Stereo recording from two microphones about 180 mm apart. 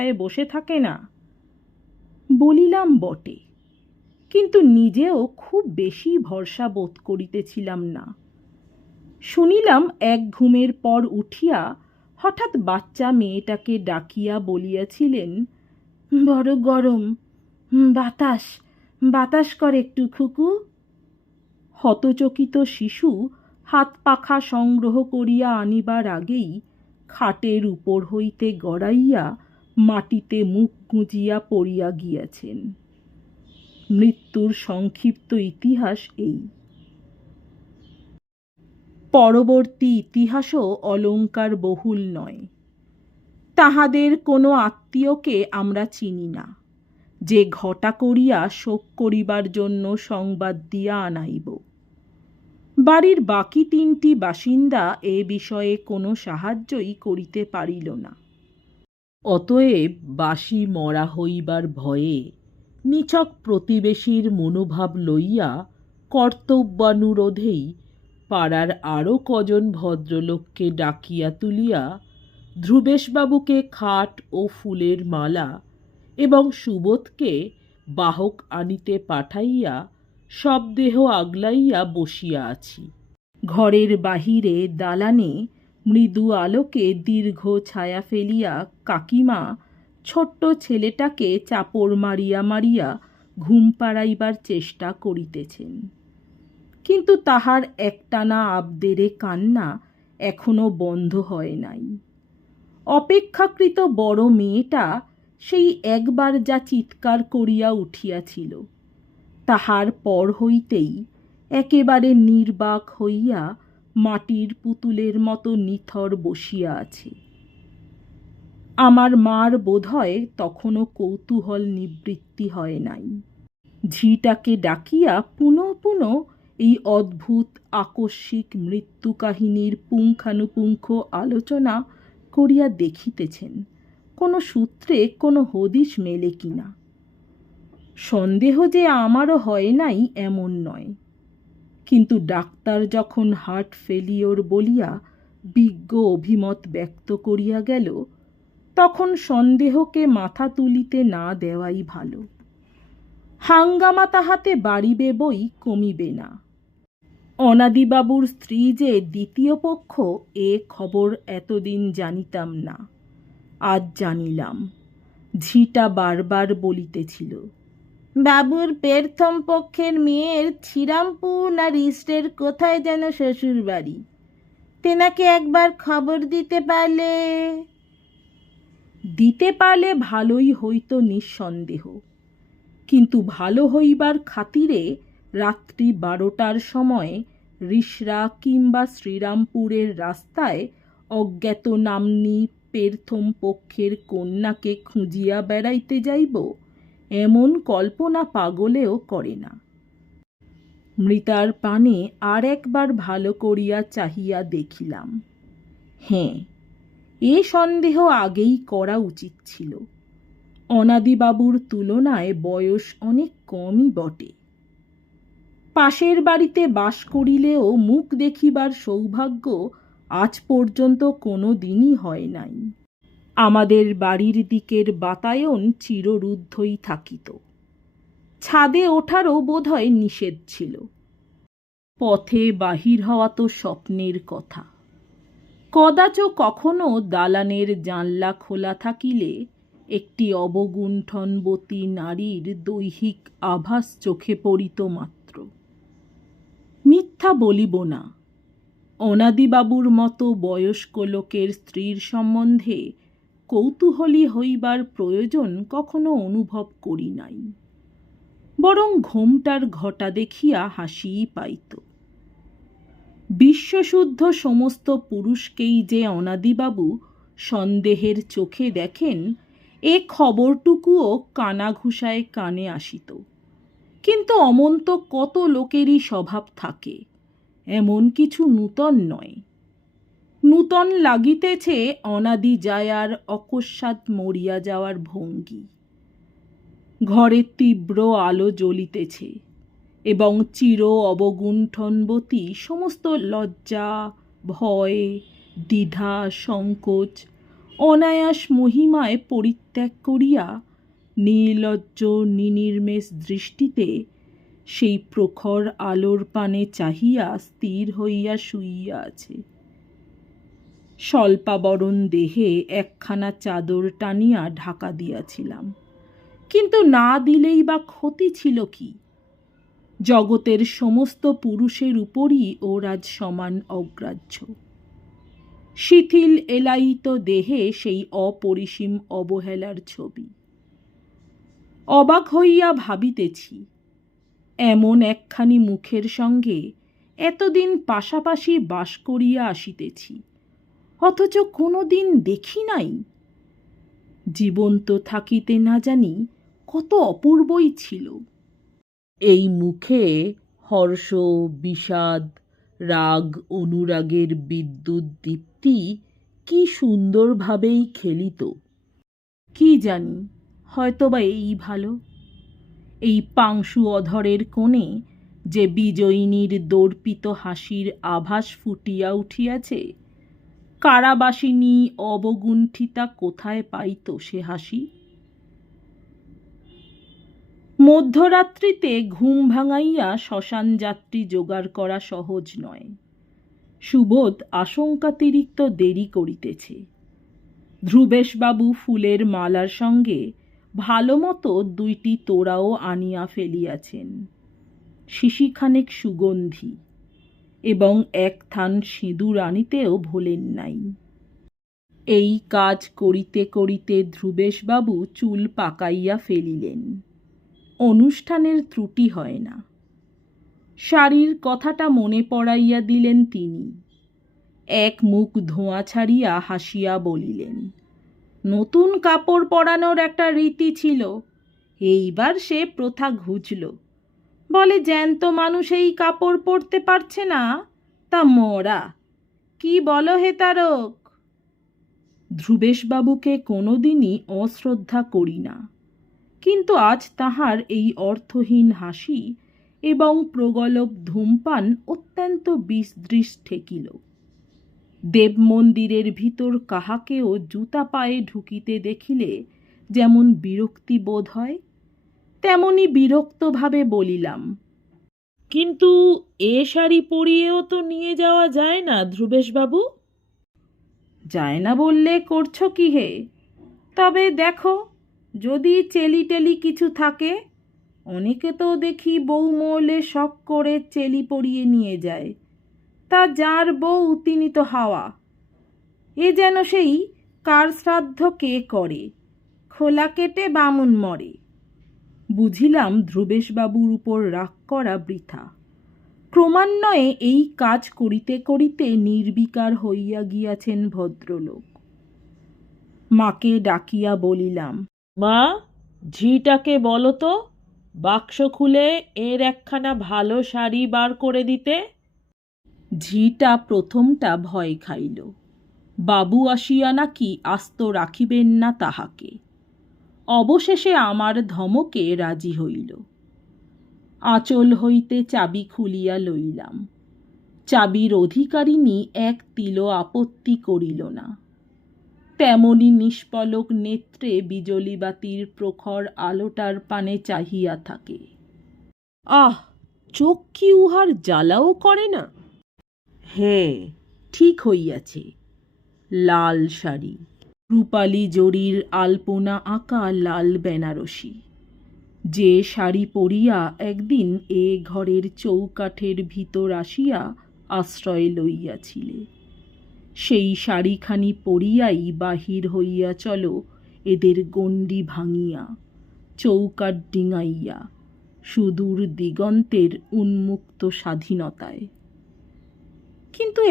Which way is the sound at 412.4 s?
80° right.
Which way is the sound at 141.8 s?
15° left (ahead or behind).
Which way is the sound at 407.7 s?
15° right (ahead or behind).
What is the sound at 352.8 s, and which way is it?
Speech, 10° right (ahead or behind).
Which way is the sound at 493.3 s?
10° left (ahead or behind).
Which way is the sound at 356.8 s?
20° right (ahead or behind).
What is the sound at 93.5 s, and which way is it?
Speech, centre (ahead or behind).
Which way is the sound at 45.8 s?
20° right (ahead or behind).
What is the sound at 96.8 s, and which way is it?
A woman's voice, 15° left (ahead or behind).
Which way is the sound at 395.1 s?
10° left (ahead or behind).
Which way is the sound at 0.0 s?
10° left (ahead or behind).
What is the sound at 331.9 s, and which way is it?
Speech, centre (ahead or behind).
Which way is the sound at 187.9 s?
15° left (ahead or behind).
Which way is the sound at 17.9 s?
10° left (ahead or behind).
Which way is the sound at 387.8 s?
5° left (ahead or behind).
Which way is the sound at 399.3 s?
10° left (ahead or behind).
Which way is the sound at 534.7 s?
25° right (ahead or behind).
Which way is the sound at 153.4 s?
20° left (ahead or behind).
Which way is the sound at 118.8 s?
10° left (ahead or behind).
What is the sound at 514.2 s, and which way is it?
Speech, 5° left (ahead or behind).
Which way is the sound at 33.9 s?
10° left (ahead or behind).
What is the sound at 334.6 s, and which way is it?
Speech, centre (ahead or behind).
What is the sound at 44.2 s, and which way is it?
Speech, 15° right (ahead or behind).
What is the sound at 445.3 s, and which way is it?
Speech, centre (ahead or behind).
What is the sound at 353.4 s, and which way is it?
Speech, 20° right (ahead or behind).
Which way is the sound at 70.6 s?
20° left (ahead or behind).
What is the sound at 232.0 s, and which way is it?
Speech, 10° right (ahead or behind).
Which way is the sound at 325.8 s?
Centre (ahead or behind).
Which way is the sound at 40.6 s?
20° right (ahead or behind).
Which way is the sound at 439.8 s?
5° left (ahead or behind).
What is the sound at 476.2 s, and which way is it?
A woman's voice, 15° left (ahead or behind).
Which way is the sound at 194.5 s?
20° left (ahead or behind).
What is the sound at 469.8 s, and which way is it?
A woman's voice, 10° left (ahead or behind).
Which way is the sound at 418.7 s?
10° right (ahead or behind).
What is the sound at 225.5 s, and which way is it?
Speech, centre (ahead or behind).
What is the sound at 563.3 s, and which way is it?
Speech, 10° left (ahead or behind).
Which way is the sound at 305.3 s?
Centre (ahead or behind).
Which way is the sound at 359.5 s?
Centre (ahead or behind).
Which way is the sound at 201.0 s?
15° left (ahead or behind).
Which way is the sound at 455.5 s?
35° right (ahead or behind).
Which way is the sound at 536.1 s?
Centre (ahead or behind).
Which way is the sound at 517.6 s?
5° left (ahead or behind).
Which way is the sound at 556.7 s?
5° left (ahead or behind).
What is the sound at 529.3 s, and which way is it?
A woman's voice, 25° right (ahead or behind).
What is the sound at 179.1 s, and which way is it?
Speech, 10° left (ahead or behind).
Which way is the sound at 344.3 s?
5° left (ahead or behind).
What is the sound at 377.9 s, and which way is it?
Speech, 5° left (ahead or behind).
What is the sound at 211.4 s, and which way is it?
Speech, 20° left (ahead or behind).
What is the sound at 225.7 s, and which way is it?
A woman's voice, 15° left (ahead or behind).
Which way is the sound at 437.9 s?
5° left (ahead or behind).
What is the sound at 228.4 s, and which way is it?
A woman's voice, 15° left (ahead or behind).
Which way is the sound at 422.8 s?
Centre (ahead or behind).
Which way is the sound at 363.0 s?
5° left (ahead or behind).